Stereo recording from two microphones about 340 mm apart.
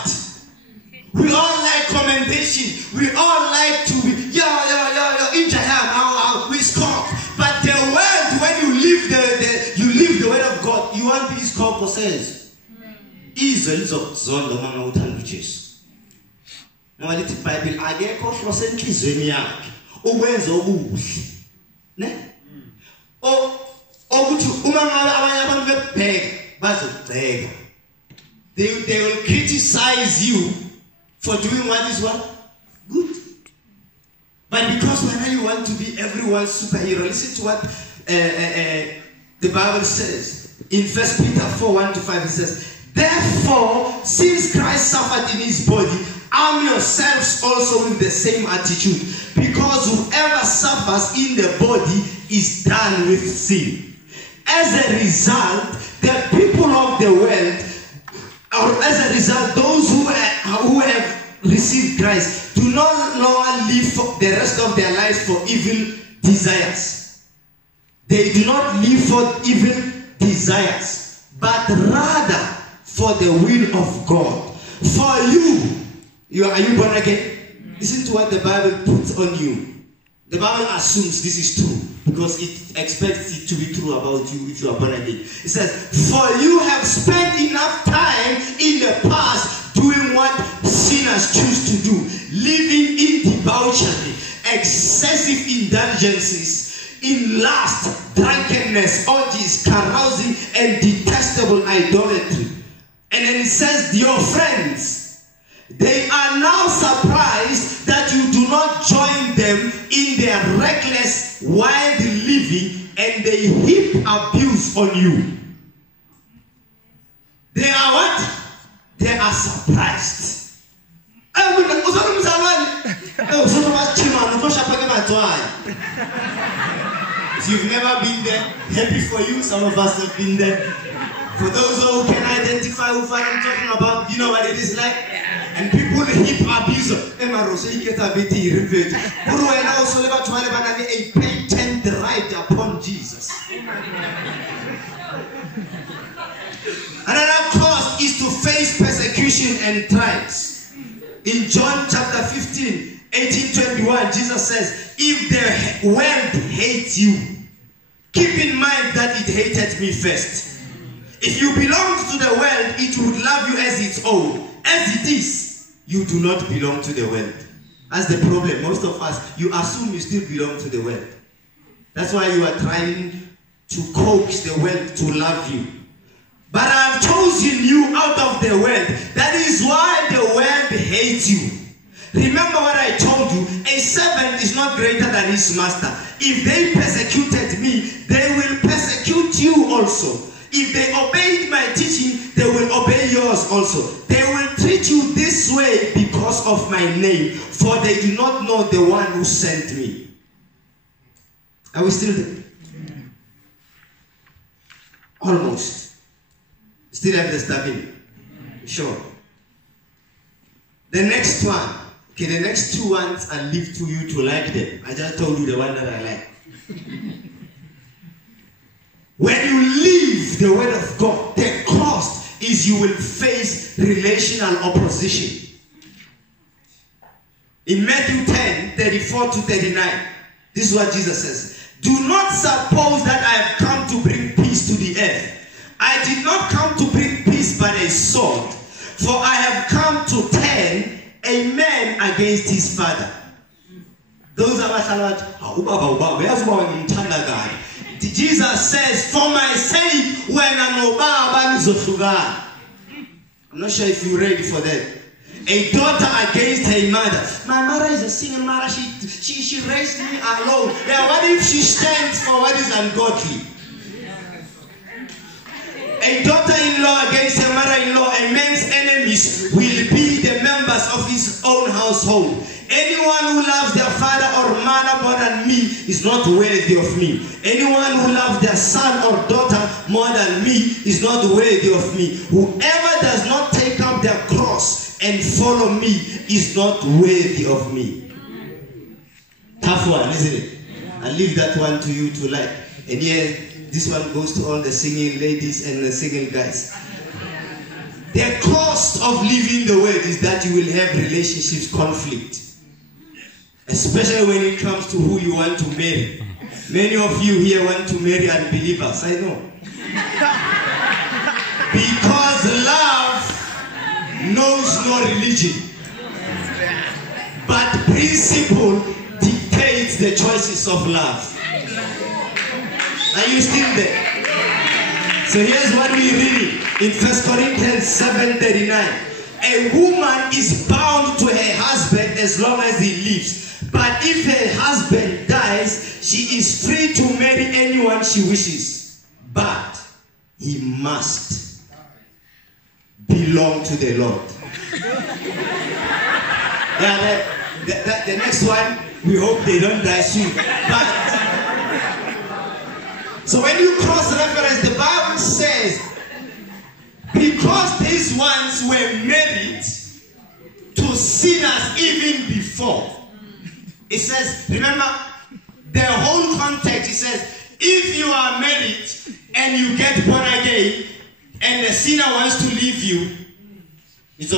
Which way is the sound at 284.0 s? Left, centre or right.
Centre.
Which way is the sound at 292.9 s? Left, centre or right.
Centre.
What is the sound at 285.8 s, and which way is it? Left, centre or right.
Speech, centre.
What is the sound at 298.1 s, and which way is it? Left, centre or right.
Speech, centre.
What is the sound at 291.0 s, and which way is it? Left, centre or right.
Speech, centre.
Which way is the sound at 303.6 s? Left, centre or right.
Centre.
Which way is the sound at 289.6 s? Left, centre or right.
Centre.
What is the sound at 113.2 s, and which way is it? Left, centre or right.
A man's voice, centre.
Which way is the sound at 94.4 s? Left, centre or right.
Centre.